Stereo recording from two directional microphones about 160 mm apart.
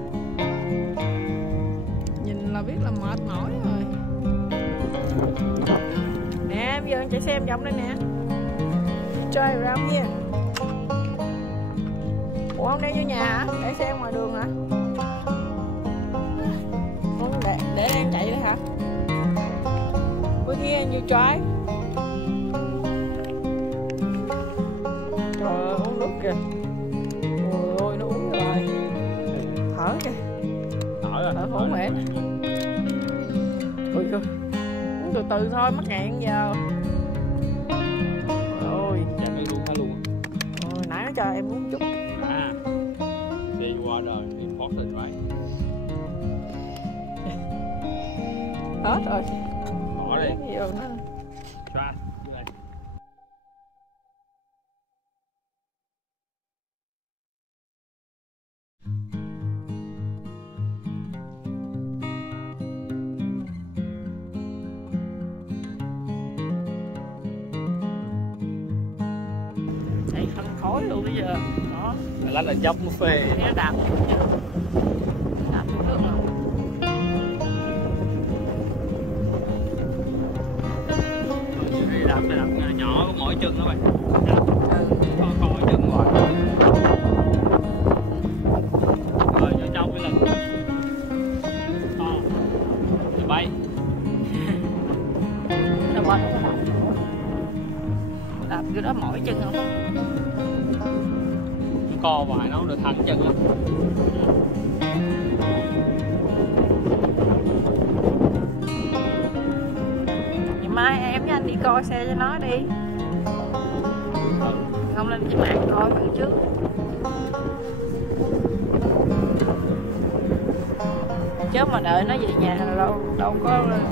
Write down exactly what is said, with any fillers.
Nhìn là biết là mệt mỏi rồi. Nè, bây giờ chạy xe em vòng đây nè. Drive around here. Ủa không đang vô nhà hả? Để xe ngoài đường hả? Không, để, để em chạy đây hả? Put here and you drive. Trời ơi, uống nước kìa. Ôi ôi, nó uống rồi. Thở kìa. Thở rồi, thở hổn hển. Ôi trời, uống từ từ thôi, mắc nghẹn giờ. Ôi chạy đây luôn hả luôn. Ôi nãy nó cho em uống chút. À, sea water important, right? Hết rồi. Bỏ đi. Nhiều nữa. Chạy phân khối luôn bây giờ. Đó. Là là dốc nó phê. Nó đạp chưa? Đạp được không? Đạp đạp nhỏ có mỗi chân đó bạn. Có coi chân ngoài. Rồi vô trong cái lần. Ờ. Rồi bay. Nó quên. Đạp cái đó mỗi chân không? Co vài nó được thẳng chân lắm. Mai em với anh đi coi xe cho nó đi. Ừ. Không lên trên mạng coi thử trước. Chứ mà đợi nó về nhà đâu đâu có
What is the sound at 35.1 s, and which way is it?
Speech, 15° left (ahead or behind).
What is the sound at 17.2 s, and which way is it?
Music, 30° left (ahead or behind).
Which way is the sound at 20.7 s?
30° left (ahead or behind).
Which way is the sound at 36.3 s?
10° left (ahead or behind).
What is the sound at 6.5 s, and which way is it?
Speech, 5° left (ahead or behind).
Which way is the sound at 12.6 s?
15° left (ahead or behind).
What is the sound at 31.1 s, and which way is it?
Music, 35° left (ahead or behind).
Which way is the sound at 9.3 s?
15° left (ahead or behind).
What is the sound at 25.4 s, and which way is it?
Music, 15° left (ahead or behind).